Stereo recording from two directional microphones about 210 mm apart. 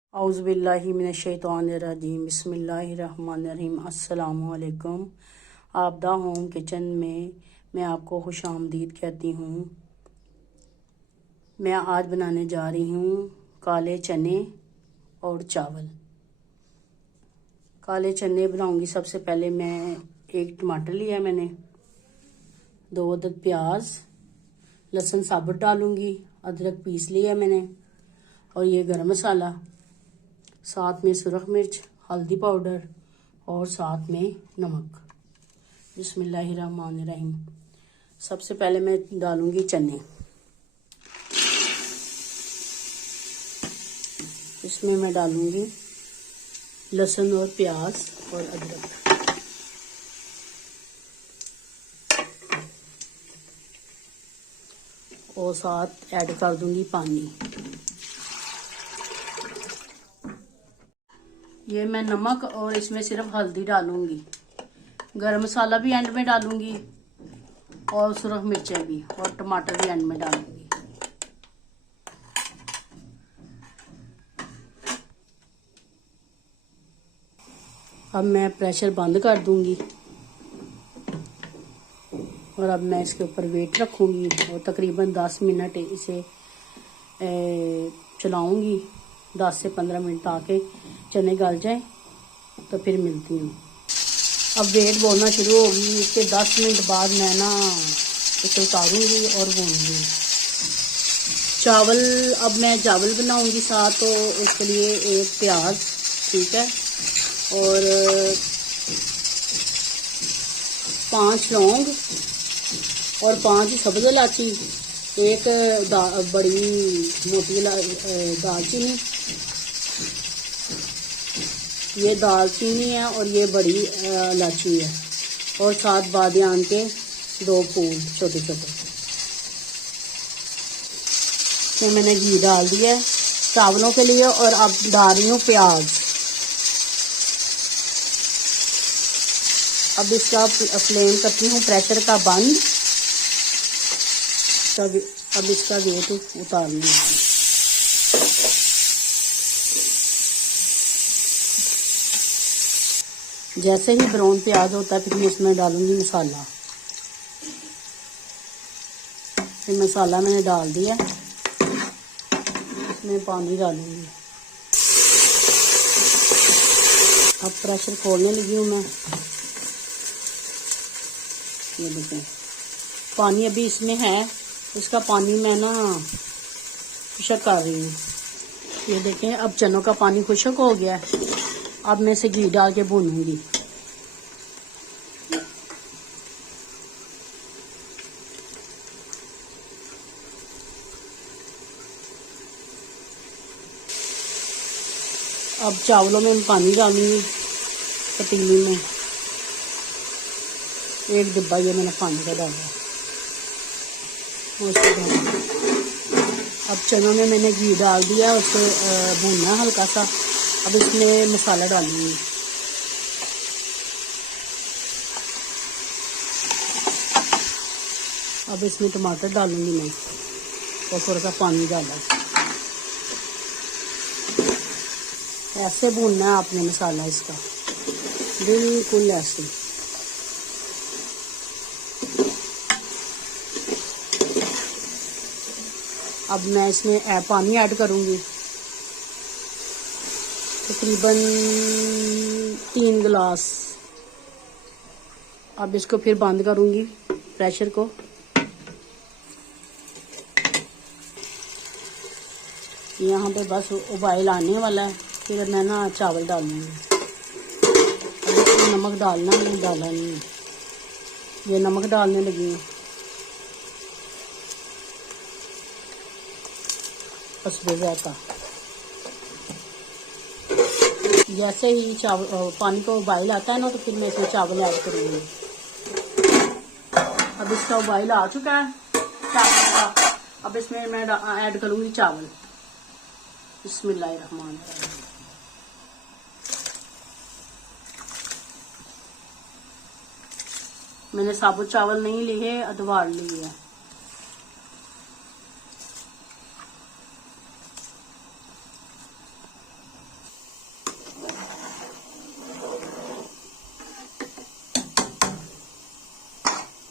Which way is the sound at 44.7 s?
20° right (ahead or behind).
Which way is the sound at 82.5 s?
10° right (ahead or behind).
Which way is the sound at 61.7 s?
5° left (ahead or behind).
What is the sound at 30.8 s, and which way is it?
A woman's voice, 15° right (ahead or behind).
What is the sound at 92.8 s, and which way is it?
Speech, 10° right (ahead or behind).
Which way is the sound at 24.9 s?
20° right (ahead or behind).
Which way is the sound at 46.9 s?
30° right (ahead or behind).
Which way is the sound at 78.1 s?
15° right (ahead or behind).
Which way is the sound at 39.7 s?
10° right (ahead or behind).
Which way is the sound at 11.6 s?
15° right (ahead or behind).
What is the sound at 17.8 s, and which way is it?
A woman's voice, 15° right (ahead or behind).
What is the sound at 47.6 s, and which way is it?
Speech, 30° right (ahead or behind).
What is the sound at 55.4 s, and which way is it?
Speech, 30° right (ahead or behind).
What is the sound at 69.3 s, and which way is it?
Speech, 5° left (ahead or behind).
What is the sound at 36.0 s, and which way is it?
A woman's voice, 25° right (ahead or behind).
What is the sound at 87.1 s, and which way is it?
Speech, 10° right (ahead or behind).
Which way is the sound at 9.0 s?
5° right (ahead or behind).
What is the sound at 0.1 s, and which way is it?
A woman's voice, 15° right (ahead or behind).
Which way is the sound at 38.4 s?
20° right (ahead or behind).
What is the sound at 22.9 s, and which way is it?
Speech, 20° right (ahead or behind).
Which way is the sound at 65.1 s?
5° left (ahead or behind).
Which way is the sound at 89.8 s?
5° right (ahead or behind).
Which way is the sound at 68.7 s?
15° left (ahead or behind).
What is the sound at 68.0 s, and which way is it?
Speech, 5° left (ahead or behind).